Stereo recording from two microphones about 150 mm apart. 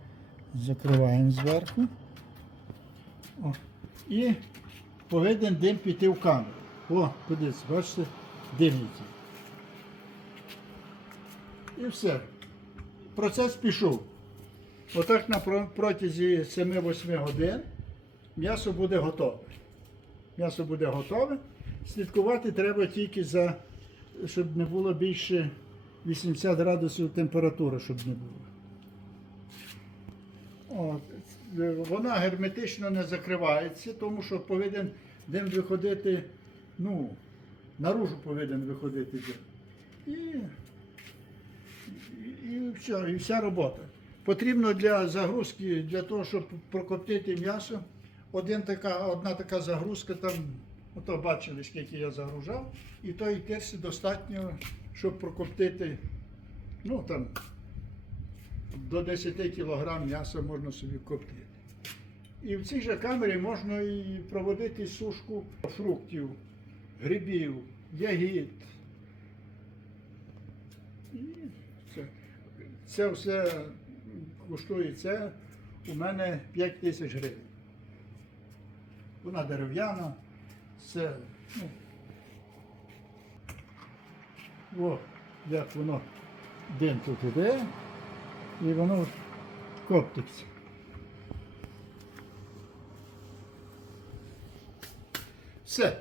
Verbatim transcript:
Закриваємо зверху. О. І повинен дим піти в камеру. О, подивіться, бачите, дим йде. І все. Процес пішов. Отак на протязі семи-восьми годин м'ясо буде готове. М'ясо буде готове. Слідкувати треба тільки за, щоб не було більше вісімдесят градусів температури, щоб не було. От. Вона герметично не закривається, тому що повинен дим виходити, ну, наружу повинен виходити дим. І, і, і, все, і вся робота. Потрібно для загрузки, для того, щоб прокоптити м'ясо, один така, одна така загрузка, там, ото бачили, скільки я загружав, і тої терсі достатньо, щоб прокоптити, ну, там, до десяти кілограм м'яса можна собі коптити. І в цій же камері можна і проводити сушку фруктів, грибів, ягід. І це, це все коштує, це у мене п'ять тисяч гривень. Вона дерев'яна, це, ну, о, як воно, дим тут іде, і воно коптиться. Все.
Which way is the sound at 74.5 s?
10° left (ahead or behind).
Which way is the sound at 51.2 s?
45° left (ahead or behind).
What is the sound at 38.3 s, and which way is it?
Speech, 10° right (ahead or behind).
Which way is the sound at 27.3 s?
30° right (ahead or behind).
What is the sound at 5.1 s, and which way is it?
A man's voice, 40° right (ahead or behind).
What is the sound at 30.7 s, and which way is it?
Speech, 45° right (ahead or behind).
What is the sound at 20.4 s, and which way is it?
Speech, 5° left (ahead or behind).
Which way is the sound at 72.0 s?
5° left (ahead or behind).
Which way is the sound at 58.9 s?
10° left (ahead or behind).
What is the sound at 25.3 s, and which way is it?
Speech, 15° right (ahead or behind).